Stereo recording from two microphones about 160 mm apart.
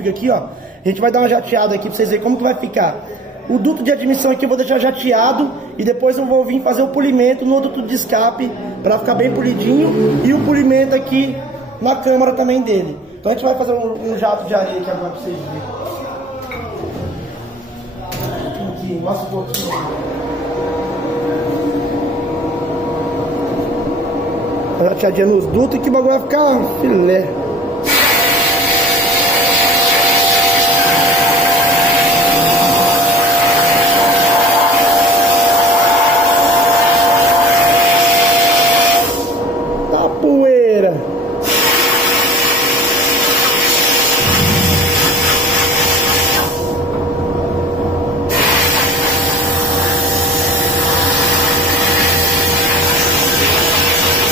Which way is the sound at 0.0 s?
60° right (ahead or behind).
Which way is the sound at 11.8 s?
45° right (ahead or behind).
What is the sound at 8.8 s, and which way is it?
A woman's voice, 65° right (ahead or behind).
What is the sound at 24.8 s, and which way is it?
Speech, 55° right (ahead or behind).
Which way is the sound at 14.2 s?
10° right (ahead or behind).